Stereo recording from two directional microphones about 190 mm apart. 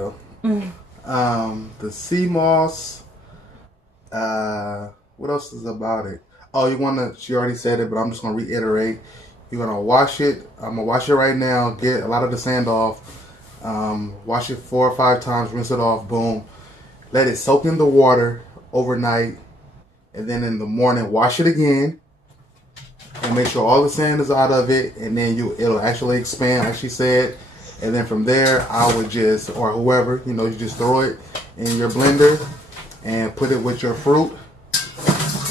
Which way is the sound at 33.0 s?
15° left (ahead or behind).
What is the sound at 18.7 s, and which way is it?
Speech, 15° left (ahead or behind).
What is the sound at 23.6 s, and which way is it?
Speech, 15° left (ahead or behind).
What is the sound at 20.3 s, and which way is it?
Speech, 15° left (ahead or behind).